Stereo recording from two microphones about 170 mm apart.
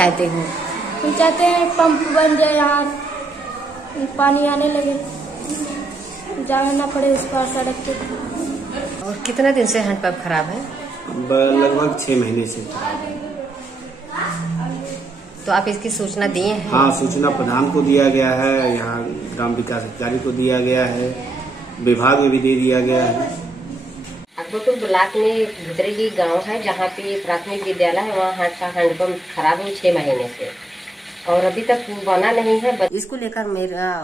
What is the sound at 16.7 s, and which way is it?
Speech, 15° left (ahead or behind).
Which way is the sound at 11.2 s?
15° left (ahead or behind).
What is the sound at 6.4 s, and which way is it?
Speech, 10° left (ahead or behind).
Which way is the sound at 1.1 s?
5° left (ahead or behind).